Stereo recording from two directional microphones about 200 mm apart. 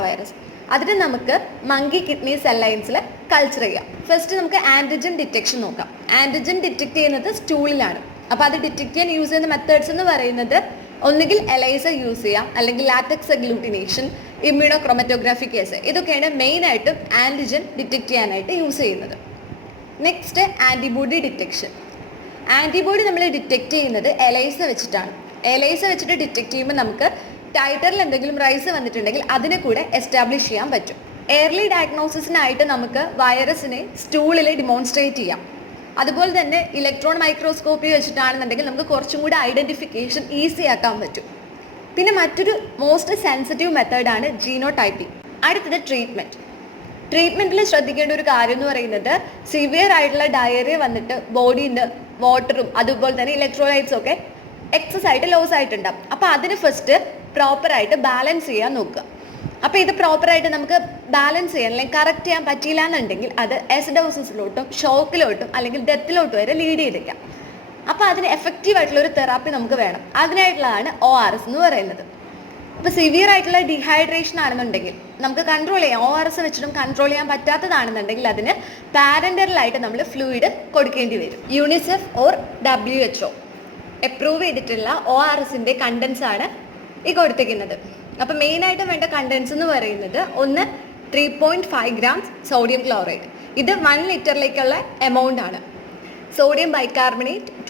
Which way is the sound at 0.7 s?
15° left (ahead or behind).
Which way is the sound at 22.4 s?
20° left (ahead or behind).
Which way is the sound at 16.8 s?
20° left (ahead or behind).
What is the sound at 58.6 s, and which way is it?
A woman's voice, 5° left (ahead or behind).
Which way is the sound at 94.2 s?
20° left (ahead or behind).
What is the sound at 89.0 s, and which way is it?
A woman's voice, 15° left (ahead or behind).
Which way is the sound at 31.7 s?
10° left (ahead or behind).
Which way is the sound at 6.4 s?
15° left (ahead or behind).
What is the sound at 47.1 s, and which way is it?
A woman's voice, 5° left (ahead or behind).